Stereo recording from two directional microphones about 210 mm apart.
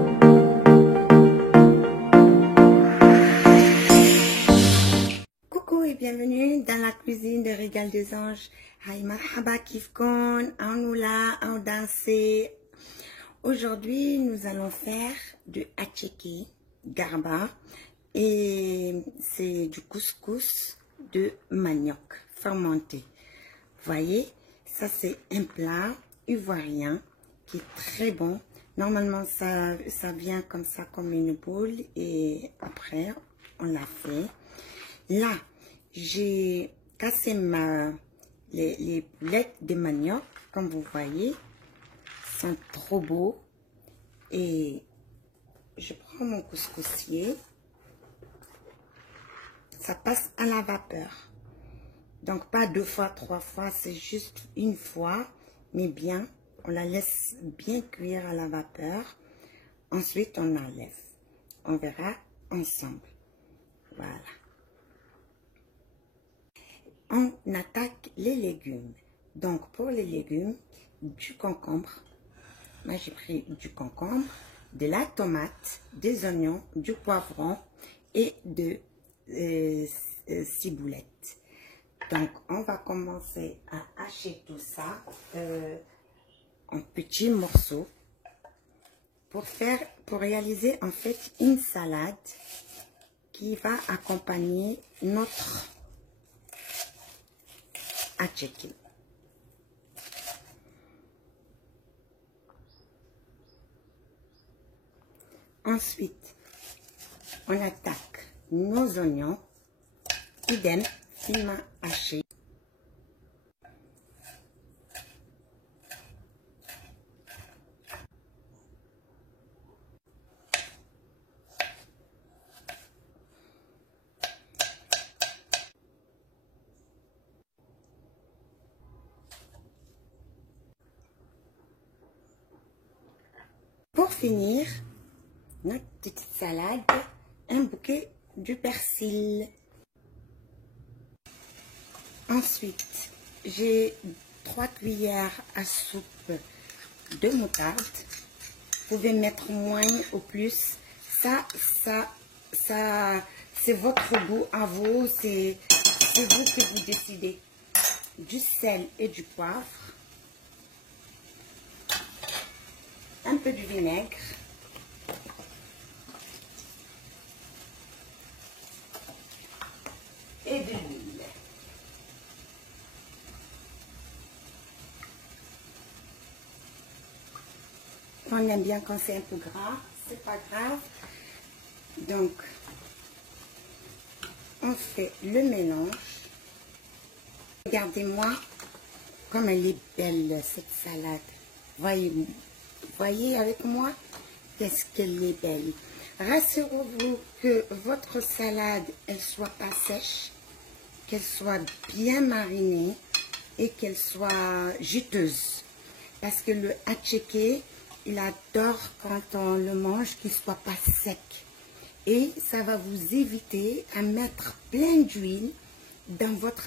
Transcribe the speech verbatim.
Coucou et bienvenue dans la cuisine de Régal des Anges. Hay marhaba kifkon, on là, on dansé. Aujourd'hui, nous allons faire du atcheki garba et c'est du couscous de manioc fermenté. Voyez, ça c'est un plat ivoirien qui est très bon. Normalement, ça, ça vient comme ça, comme une boule et après, on l'a fait. Là, j'ai cassé ma, les, les boulettes de manioc, comme vous voyez, sont trop beaux. Et je prends mon couscoussier, ça passe à la vapeur. Donc pas deux fois, trois fois, c'est juste une fois, mais bien, on la laisse bien cuire à la vapeur. Ensuite, on enlève. On verra ensemble. Voilà. On attaque les légumes. Donc, pour les légumes, du concombre. Moi, j'ai pris du concombre, de la tomate, des oignons, du poivron et de euh, euh, ciboulettes. Donc, on va commencer à hacher tout ça euh, en petits morceaux pour faire, pour réaliser en fait une salade qui va accompagner notre atcheki. Ensuite, on attaque nos oignons, idem, finement hachés. Pour finir, notre petite salade, un bouquet de persil. Ensuite, j'ai trois cuillères à soupe de moutarde. Vous pouvez mettre moins ou plus. Ça, ça, ça, c'est votre goût à vous. C'est vous que vous décidez. Du sel et du poivre. Un peu de vinaigre. Et de l'huile. On aime bien quand c'est un peu gras, c'est pas grave. Donc, on fait le mélange. Regardez-moi comme elle est belle cette salade. Voyez, voyez avec moi, qu'est-ce qu'elle est belle. Rassurez-vous que votre salade, elle soit pas sèche, qu'elle soit bien marinée et qu'elle soit juteuse. Parce que le atcheki, il adore quand on le mange qu'il soit pas sec. Et ça va vous éviter à mettre plein d'huile dans votre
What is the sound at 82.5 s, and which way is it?
Speech, 50° left (ahead or behind).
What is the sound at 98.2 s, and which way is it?
Speech, 50° left (ahead or behind).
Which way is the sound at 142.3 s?
50° left (ahead or behind).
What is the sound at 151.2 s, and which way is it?
Dishes, 50° left (ahead or behind).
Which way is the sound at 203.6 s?
50° left (ahead or behind).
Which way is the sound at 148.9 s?
50° left (ahead or behind).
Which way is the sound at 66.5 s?
55° left (ahead or behind).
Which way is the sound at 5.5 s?
50° left (ahead or behind).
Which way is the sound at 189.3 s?
50° left (ahead or behind).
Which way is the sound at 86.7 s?
55° left (ahead or behind).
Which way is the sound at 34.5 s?
50° left (ahead or behind).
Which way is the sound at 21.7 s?
50° left (ahead or behind).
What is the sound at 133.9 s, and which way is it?
A woman's voice, 50° left (ahead or behind).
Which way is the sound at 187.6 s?
55° left (ahead or behind).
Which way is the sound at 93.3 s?
50° left (ahead or behind).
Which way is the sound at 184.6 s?
50° left (ahead or behind).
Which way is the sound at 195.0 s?
50° left (ahead or behind).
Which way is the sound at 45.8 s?
50° left (ahead or behind).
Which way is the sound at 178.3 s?
50° left (ahead or behind).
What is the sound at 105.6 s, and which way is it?
A woman's voice, 50° left (ahead or behind).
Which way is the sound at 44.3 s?
50° left (ahead or behind).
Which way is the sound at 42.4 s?
50° left (ahead or behind).